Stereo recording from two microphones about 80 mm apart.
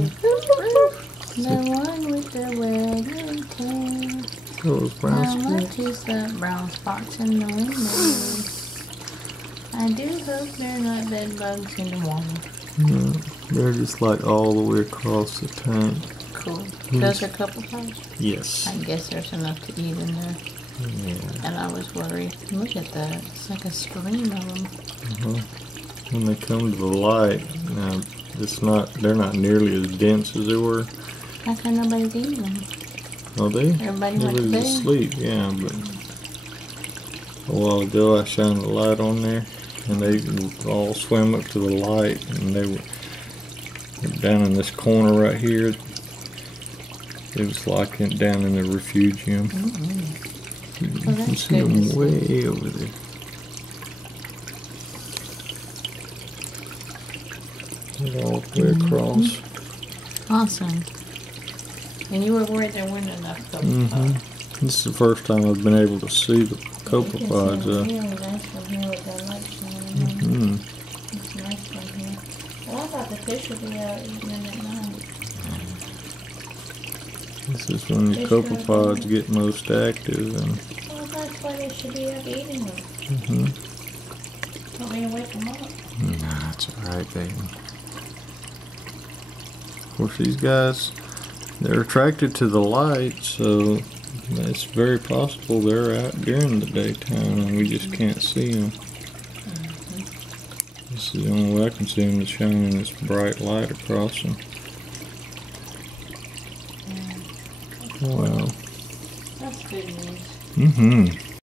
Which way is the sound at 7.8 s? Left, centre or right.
Centre.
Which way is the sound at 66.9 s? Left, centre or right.
Centre.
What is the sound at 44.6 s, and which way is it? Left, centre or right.
Speech, centre.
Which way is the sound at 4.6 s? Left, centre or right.
Centre.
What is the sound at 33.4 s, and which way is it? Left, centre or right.
Speech, centre.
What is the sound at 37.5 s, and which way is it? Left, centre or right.
Speech, centre.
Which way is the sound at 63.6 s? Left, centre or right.
Centre.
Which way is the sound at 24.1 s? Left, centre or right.
Centre.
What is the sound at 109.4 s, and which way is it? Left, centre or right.
Water tap, centre.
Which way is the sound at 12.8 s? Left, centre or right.
Centre.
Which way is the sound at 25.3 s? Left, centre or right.
Left.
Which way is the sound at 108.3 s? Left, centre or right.
Centre.